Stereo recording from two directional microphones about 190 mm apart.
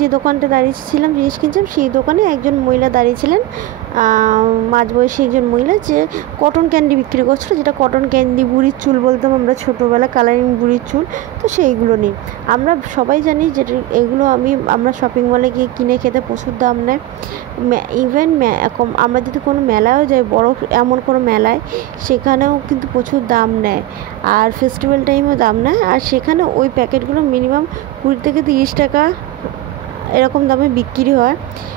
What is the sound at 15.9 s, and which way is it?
Speech, 45° right (ahead or behind).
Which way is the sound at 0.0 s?
45° right (ahead or behind).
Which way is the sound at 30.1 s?
50° right (ahead or behind).